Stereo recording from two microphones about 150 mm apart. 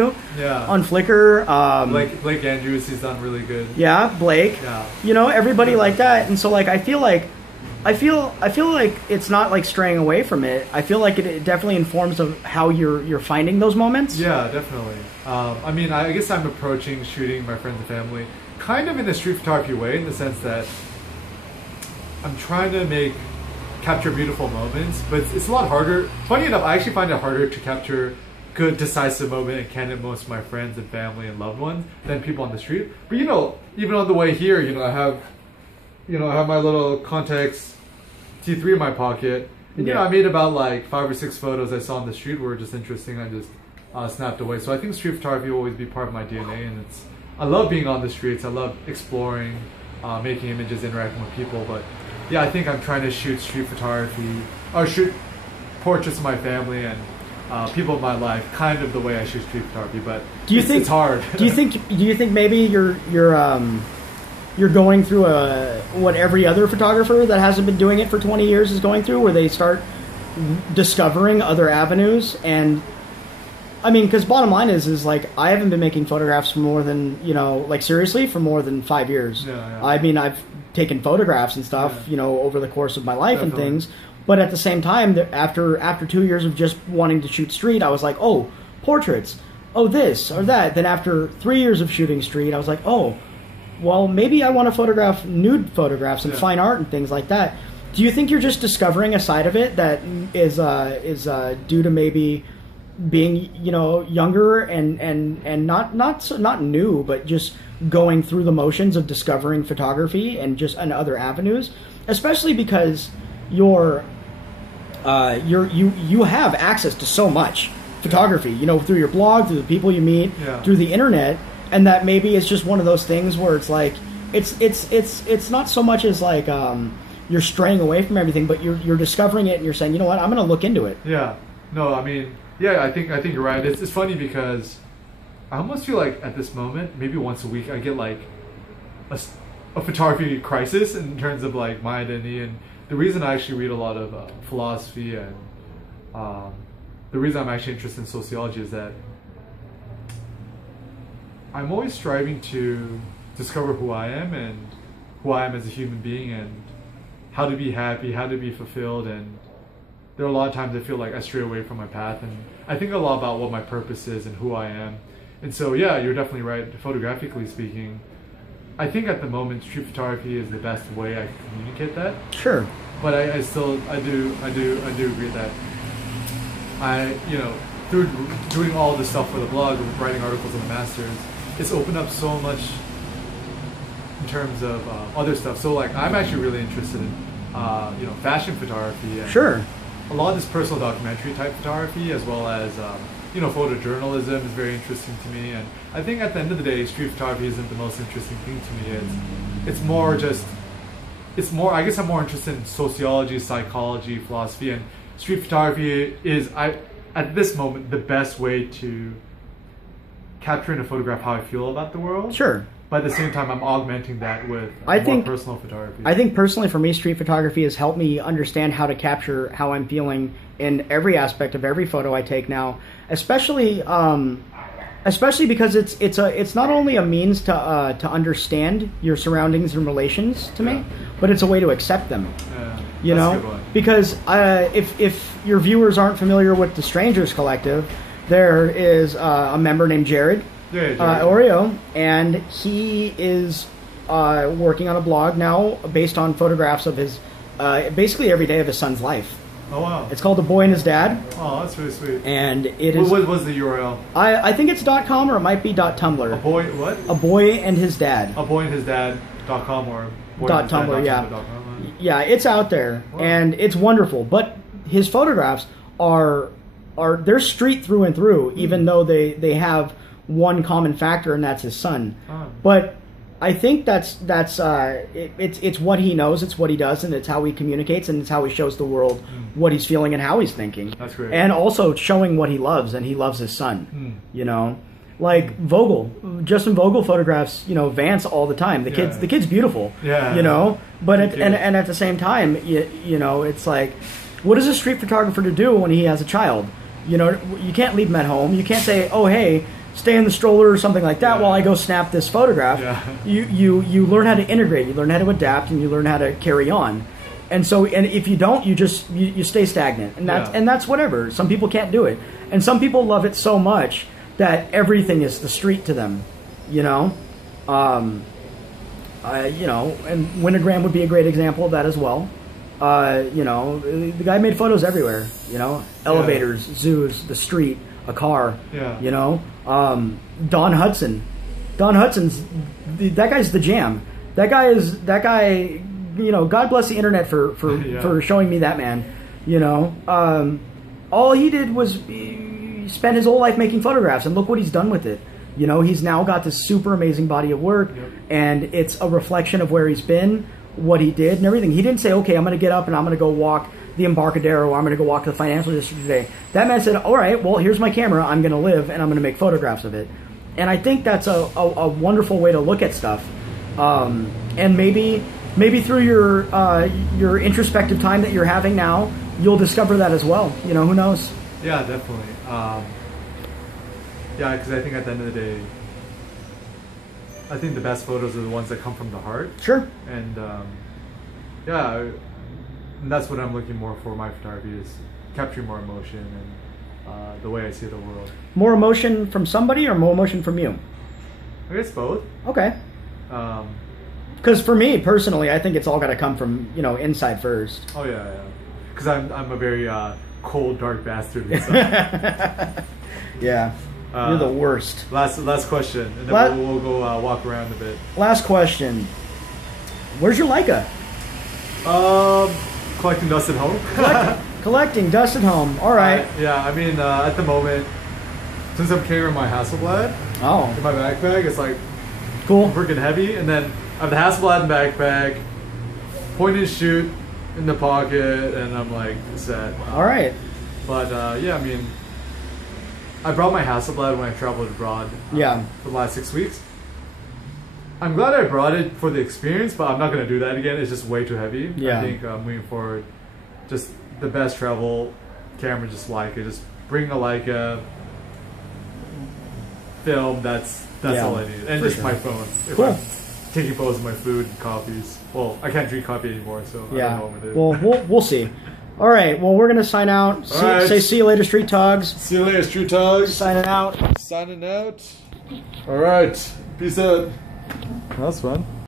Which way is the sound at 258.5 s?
Centre (ahead or behind).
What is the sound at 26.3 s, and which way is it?
Speech, 5° right (ahead or behind).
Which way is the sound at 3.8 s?
5° right (ahead or behind).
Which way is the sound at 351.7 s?
15° right (ahead or behind).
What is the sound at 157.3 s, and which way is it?
A man's voice, 10° right (ahead or behind).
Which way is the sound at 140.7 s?
10° right (ahead or behind).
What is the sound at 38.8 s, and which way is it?
Speech, 5° right (ahead or behind).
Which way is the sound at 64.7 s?
30° left (ahead or behind).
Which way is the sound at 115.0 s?
40° left (ahead or behind).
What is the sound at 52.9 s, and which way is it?
Speech, 5° left (ahead or behind).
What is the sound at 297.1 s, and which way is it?
Speech, 65° right (ahead or behind).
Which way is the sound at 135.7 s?
10° right (ahead or behind).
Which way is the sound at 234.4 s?
25° left (ahead or behind).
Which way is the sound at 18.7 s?
10° right (ahead or behind).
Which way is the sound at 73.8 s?
35° left (ahead or behind).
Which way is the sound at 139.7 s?
10° right (ahead or behind).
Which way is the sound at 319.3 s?
15° right (ahead or behind).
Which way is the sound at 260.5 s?
30° left (ahead or behind).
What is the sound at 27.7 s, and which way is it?
Speech, 5° right (ahead or behind).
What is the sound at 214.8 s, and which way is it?
A man's voice, 20° left (ahead or behind).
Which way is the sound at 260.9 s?
20° left (ahead or behind).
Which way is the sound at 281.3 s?
5° right (ahead or behind).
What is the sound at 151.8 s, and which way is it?
A man's voice, 10° right (ahead or behind).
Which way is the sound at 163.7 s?
5° right (ahead or behind).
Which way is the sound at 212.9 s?
Centre (ahead or behind).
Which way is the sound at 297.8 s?
10° right (ahead or behind).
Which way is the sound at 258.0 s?
30° left (ahead or behind).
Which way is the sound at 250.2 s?
25° left (ahead or behind).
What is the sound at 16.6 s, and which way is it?
Speech, 5° right (ahead or behind).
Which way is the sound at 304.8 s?
10° right (ahead or behind).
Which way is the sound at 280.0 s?
Centre (ahead or behind).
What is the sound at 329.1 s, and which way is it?
Speech, 20° right (ahead or behind).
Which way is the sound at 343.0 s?
15° right (ahead or behind).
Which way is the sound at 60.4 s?
30° left (ahead or behind).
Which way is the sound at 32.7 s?
5° right (ahead or behind).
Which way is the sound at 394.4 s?
30° left (ahead or behind).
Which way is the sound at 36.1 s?
10° right (ahead or behind).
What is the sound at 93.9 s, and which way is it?
Speech, 35° left (ahead or behind).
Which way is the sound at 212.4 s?
10° left (ahead or behind).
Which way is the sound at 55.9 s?
Centre (ahead or behind).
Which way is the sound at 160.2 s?
10° right (ahead or behind).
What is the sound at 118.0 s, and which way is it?
Speech, 40° left (ahead or behind).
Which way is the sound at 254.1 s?
30° left (ahead or behind).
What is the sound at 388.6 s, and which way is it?
Speech, 25° left (ahead or behind).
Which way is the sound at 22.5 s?
5° right (ahead or behind).